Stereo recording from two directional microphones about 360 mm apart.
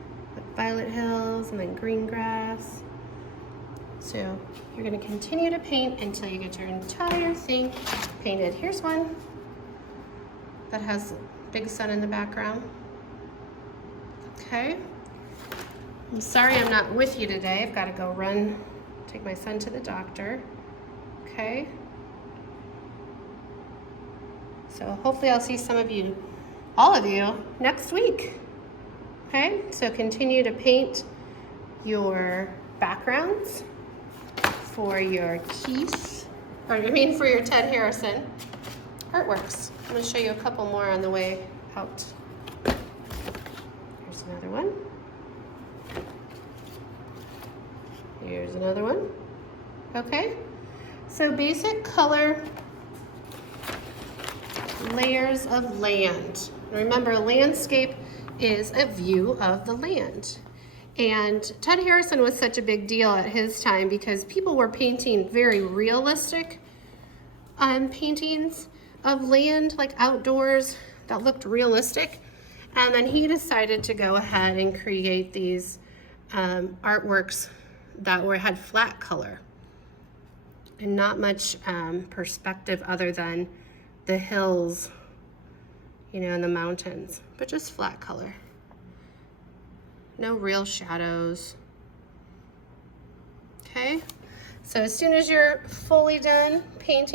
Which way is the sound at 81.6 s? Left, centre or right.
Centre.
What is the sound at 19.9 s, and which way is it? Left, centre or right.
A woman's voice, centre.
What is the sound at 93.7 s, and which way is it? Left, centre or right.
A woman's voice, centre.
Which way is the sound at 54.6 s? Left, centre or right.
Centre.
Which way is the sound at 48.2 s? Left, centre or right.
Centre.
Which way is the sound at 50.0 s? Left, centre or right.
Centre.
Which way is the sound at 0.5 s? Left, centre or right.
Centre.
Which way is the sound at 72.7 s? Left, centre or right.
Centre.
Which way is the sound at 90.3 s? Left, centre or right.
Centre.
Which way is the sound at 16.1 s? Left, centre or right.
Centre.